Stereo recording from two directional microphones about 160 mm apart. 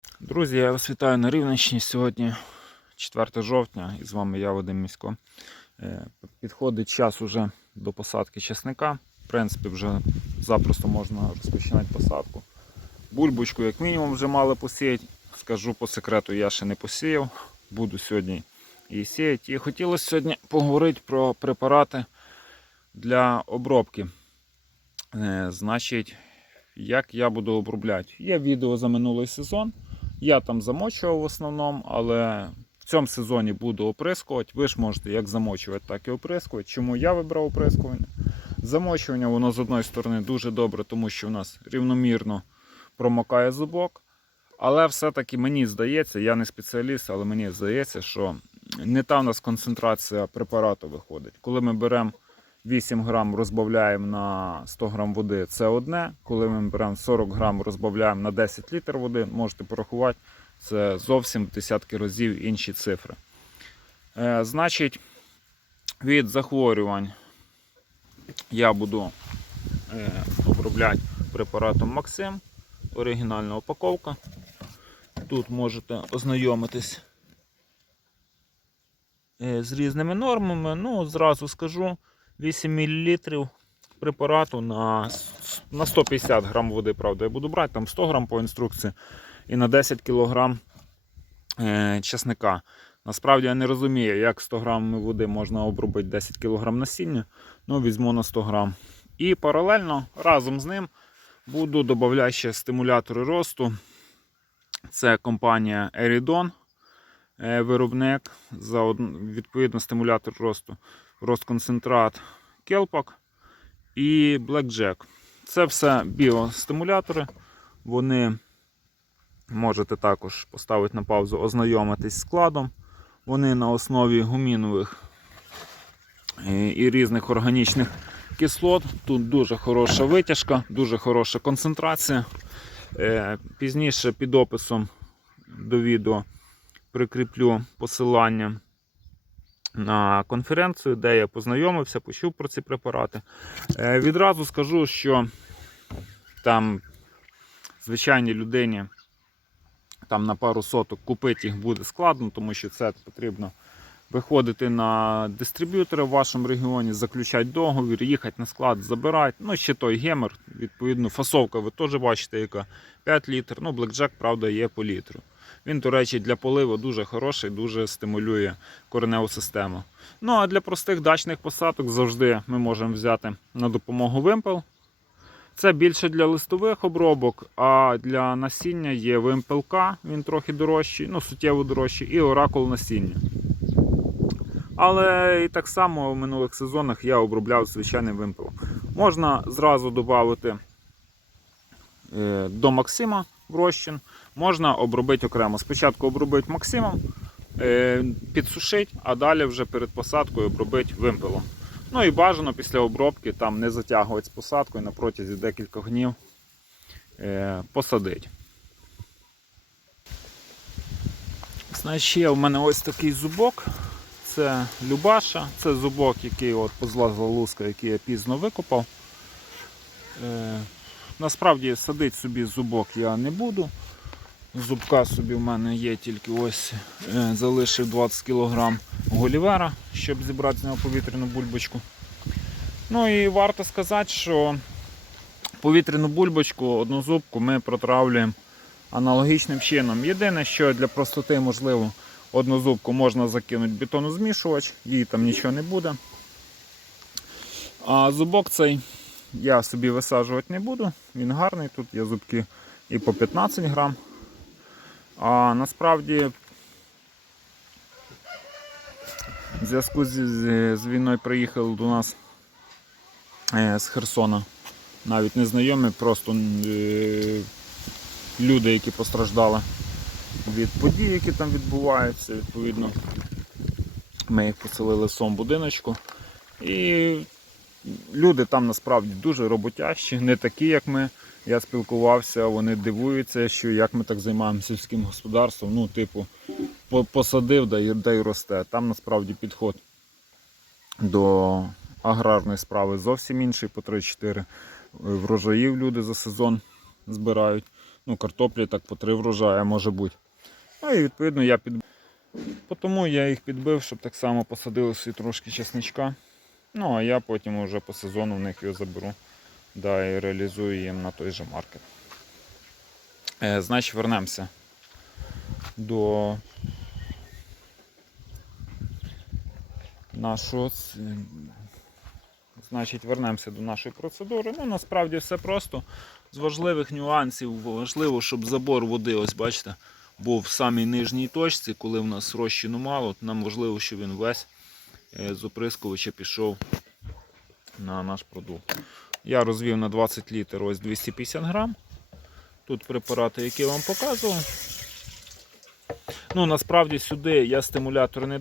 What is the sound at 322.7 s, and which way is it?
Speech, 10° left (ahead or behind).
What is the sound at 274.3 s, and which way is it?
Speech, 25° right (ahead or behind).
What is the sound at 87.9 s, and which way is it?
Speech, 30° left (ahead or behind).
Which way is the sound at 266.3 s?
50° right (ahead or behind).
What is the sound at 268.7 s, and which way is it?
Speech, 25° right (ahead or behind).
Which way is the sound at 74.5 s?
15° right (ahead or behind).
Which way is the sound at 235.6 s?
10° right (ahead or behind).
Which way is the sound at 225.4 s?
Centre (ahead or behind).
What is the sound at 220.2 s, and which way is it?
Speech, 10° right (ahead or behind).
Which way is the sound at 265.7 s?
30° right (ahead or behind).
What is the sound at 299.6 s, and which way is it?
Speech, 25° right (ahead or behind).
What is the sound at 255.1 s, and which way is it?
Speech, 15° right (ahead or behind).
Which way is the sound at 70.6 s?
5° left (ahead or behind).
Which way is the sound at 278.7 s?
20° right (ahead or behind).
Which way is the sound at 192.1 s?
25° right (ahead or behind).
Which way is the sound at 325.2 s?
5° left (ahead or behind).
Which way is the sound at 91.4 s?
5° left (ahead or behind).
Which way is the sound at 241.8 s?
5° left (ahead or behind).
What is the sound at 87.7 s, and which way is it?
Speech, 20° left (ahead or behind).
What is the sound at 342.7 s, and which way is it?
Speech, centre (ahead or behind).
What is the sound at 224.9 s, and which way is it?
Speech, 25° left (ahead or behind).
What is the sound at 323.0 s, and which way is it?
Speech, 20° left (ahead or behind).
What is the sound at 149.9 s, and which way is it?
Speech, 25° right (ahead or behind).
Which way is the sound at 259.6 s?
10° right (ahead or behind).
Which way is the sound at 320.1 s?
15° left (ahead or behind).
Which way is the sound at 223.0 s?
25° right (ahead or behind).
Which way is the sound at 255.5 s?
10° right (ahead or behind).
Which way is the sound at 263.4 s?
20° right (ahead or behind).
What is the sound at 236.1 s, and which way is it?
Speech, 5° right (ahead or behind).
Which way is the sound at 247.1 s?
35° right (ahead or behind).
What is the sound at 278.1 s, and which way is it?
Speech, 20° right (ahead or behind).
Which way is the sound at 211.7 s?
Centre (ahead or behind).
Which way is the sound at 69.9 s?
5° left (ahead or behind).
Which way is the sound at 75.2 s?
10° left (ahead or behind).